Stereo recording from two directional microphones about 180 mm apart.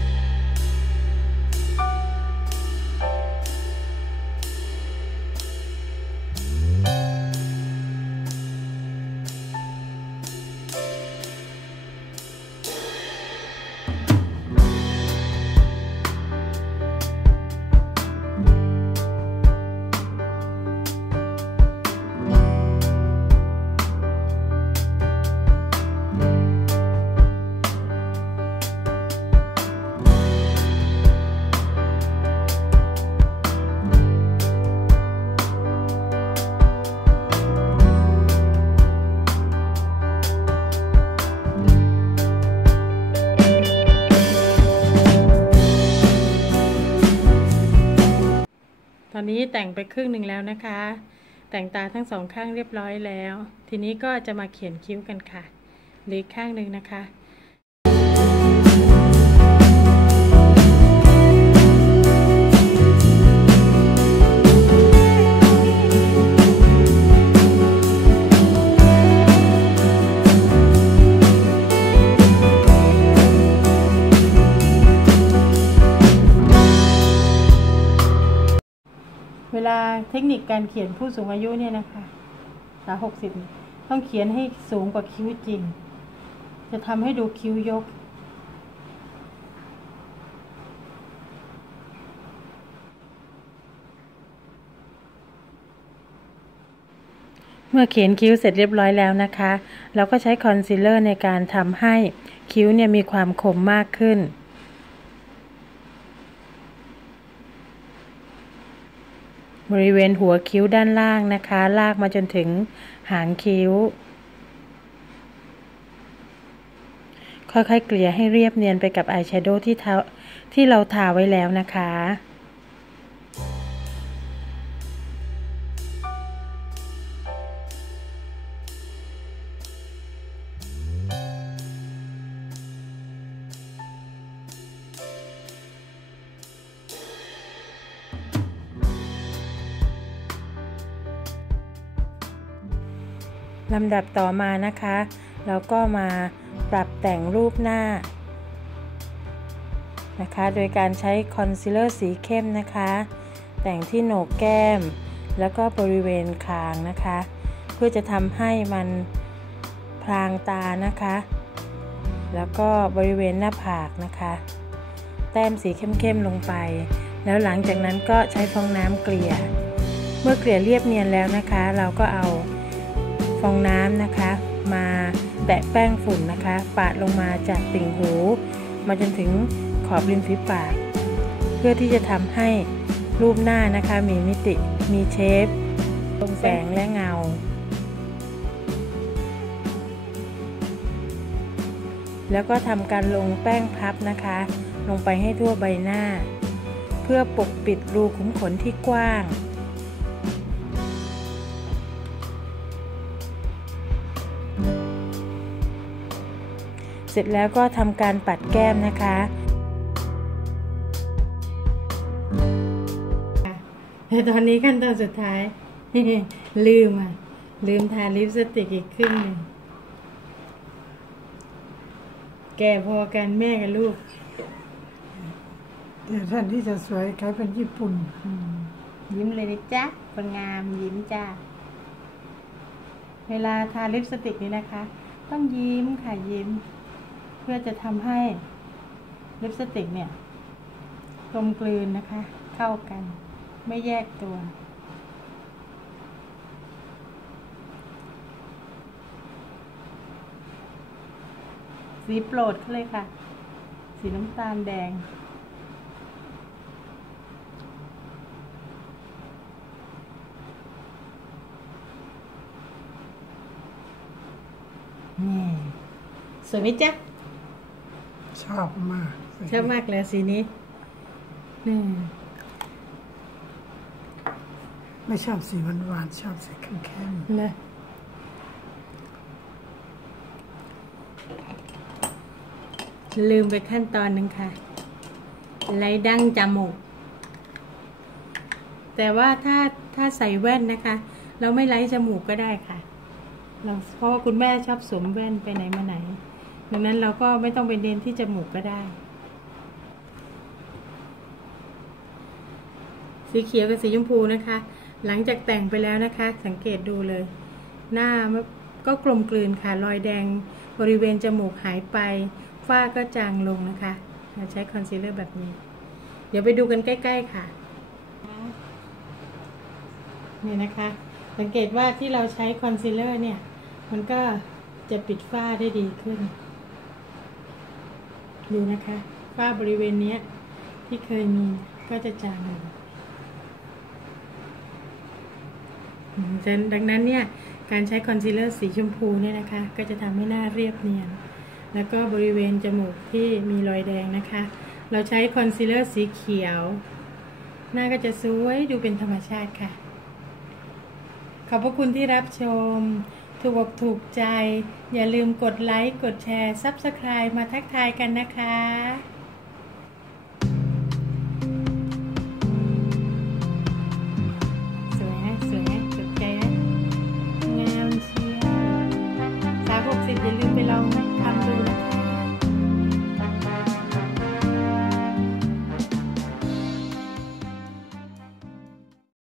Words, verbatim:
ตอนนี้แต่งไปครึ่งหนึ่งแล้วนะคะแต่งตาทั้งสองข้างเรียบร้อยแล้วทีนี้ก็จะมาเขียนคิ้วกันค่ะหรือข้างหนึ่งนะคะเวลาเทคนิคการเขียนผู้สูงอายุเนี่ยนะคะสาวหกสิบต้องเขียนให้สูงกว่าคิ้วจริงจะทำให้ดูคิ้วยกเมื่อเขียนคิ้วเสร็จเรียบร้อยแล้วนะคะเราก็ใช้คอนซีลเลอร์ในการทำให้คิ้วเนี่ยมีความคมมากขึ้นบริเวณหัวคิ้วด้านล่างนะคะลากมาจนถึงหางคิ้วค่อยๆเกลี่ยให้เรียบเนียนไปกับอายแชโดว์ที่ที่เราทาไว้แล้วนะคะลำดับต่อมานะคะเราก็มาปรับแต่งรูปหน้านะคะโดยการใช้คอนซีลเลอร์สีเข้มนะคะแต่งที่โหนกแก้มแล้วก็บริเวณคางนะคะเพื่อจะทำให้มันพรางตานะคะแล้วก็บริเวณหน้าผากนะคะแต้มสีเข้มๆลงไปแล้วหลังจากนั้นก็ใช้ฟองน้ำเกลี่ยเมื่อเกลี่ยเรียบเนียนแล้วนะคะเราก็เอาฟองน้ำนะคะมาแตะแป้งฝุ่นนะคะปาดลงมาจากติ่งหูมาจนถึงขอบริมฝีปากเพื่อที่จะทำให้รูปหน้านะคะมีมิติมีเชฟตรงแสงและเงาแล้วก็ทำการลงแป้งพับนะคะลงไปให้ทั่วใบหน้าเพื่อปกปิดรูขุมขนที่กว้าง เสร็จแล้วก็ทำการปัดแก้มนะคะแต่ตอนนี้ขั้นตอนสุดท้ายลืมอ่ะลืมทาลิปสติกอีกครึ่งหนึ่งแก่พอกันแม่กับลูกแต่ท่านที่จะสวยคล้ายเป็นญี่ปุ่นยิ้มเลยนะจ๊ะคนงามยิ้มจ้าเวลาทาลิปสติกนี้นะคะต้องยิ้มค่ะยิ้มเพื่อจะทำให้ลิปสติกเนี่ยกลมกลืนนะคะเข้ากันไม่แยกตัวสีโปรดเขาเลยค่ะสีน้ำตาลแดงนี่สวยไหมจ๊ะชอบมากชอบมากเลยสีนี้นี่ไม่ชอบสีหวานๆชอบสีเข้มๆนะลืมไปขั้นตอนหนึ่งค่ะไล่ดั้งจมูกแต่ว่าถ้าถ้าใส่แว่นนะคะเราไม่ไล่จมูกก็ได้ค่ะเราเพราะว่าคุณแม่ชอบสวมแว่นไปไหนมาไหนดังนั้นเราก็ไม่ต้องไปเน้นที่จมูกก็ได้สีเขียวกับสีชมพูนะคะหลังจากแต่งไปแล้วนะคะสังเกตดูเลยหน้าก็กลมกลืนค่ะรอยแดงบริเวณจมูกหายไปฝ้าก็จางลงนะคะใช้คอนซีลเลอร์แบบนี้เดี๋ยวไปดูกันใกล้ๆค่ะนี่นะคะสังเกตว่าที่เราใช้คอนซีลเลอร์เนี่ยมันก็จะปิดฝ้าได้ดีขึ้นดูนะคะฝ้าบริเวณนี้ที่เคยมีก็จะจางลงดังนั้นเนี่ยการใช้คอนซีลเลอร์สีชมพูเนี่ยนะคะก็จะทำให้หน้าเรียบเนียนแล้วก็บริเวณจมูกที่มีรอยแดงนะคะเราใช้คอนซีลเลอร์สีเขียวหน้าก็จะสวยดูเป็นธรรมชาติค่ะขอบพระคุณที่รับชมถูกอกถูกใจอย่าลืมกดไลค์กดแชร์ ซับสไครบ์ มาทักทายกันนะคะสวยนะสวยนะถูกใจนะงามเชียวสาวหกสิบอย่าลืมไปลองทำดูนะคะ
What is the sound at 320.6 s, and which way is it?
A woman's voice, 35° right (ahead or behind).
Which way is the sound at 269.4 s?
55° right (ahead or behind).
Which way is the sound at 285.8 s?
55° right (ahead or behind).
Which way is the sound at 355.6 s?
45° right (ahead or behind).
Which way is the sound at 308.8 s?
55° right (ahead or behind).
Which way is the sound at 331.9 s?
40° right (ahead or behind).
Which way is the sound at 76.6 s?
Centre (ahead or behind).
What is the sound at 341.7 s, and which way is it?
A woman's voice, 50° right (ahead or behind).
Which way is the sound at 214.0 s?
45° right (ahead or behind).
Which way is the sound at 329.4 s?
40° right (ahead or behind).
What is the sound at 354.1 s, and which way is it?
A woman's voice, 45° right (ahead or behind).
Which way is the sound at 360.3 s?
Centre (ahead or behind).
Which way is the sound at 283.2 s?
60° right (ahead or behind).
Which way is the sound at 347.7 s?
45° right (ahead or behind).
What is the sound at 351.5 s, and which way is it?
A woman's voice, 45° right (ahead or behind).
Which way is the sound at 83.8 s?
5° right (ahead or behind).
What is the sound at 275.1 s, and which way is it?
Speech, 15° left (ahead or behind).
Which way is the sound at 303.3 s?
60° right (ahead or behind).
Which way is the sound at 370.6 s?
15° right (ahead or behind).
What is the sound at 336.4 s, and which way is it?
A woman's voice, 65° right (ahead or behind).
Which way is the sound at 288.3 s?
55° right (ahead or behind).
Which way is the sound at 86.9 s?
5° right (ahead or behind).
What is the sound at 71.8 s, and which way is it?
Music, 60° right (ahead or behind).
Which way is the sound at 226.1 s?
10° left (ahead or behind).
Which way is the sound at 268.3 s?
15° left (ahead or behind).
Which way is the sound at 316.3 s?
60° right (ahead or behind).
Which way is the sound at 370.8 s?
Centre (ahead or behind).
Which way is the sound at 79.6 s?
10° right (ahead or behind).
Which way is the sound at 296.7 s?
50° right (ahead or behind).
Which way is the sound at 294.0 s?
45° right (ahead or behind).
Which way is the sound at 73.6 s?
Centre (ahead or behind).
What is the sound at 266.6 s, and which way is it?
A woman's voice, 45° right (ahead or behind).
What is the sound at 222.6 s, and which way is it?
Speech, 45° right (ahead or behind).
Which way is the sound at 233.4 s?
10° left (ahead or behind).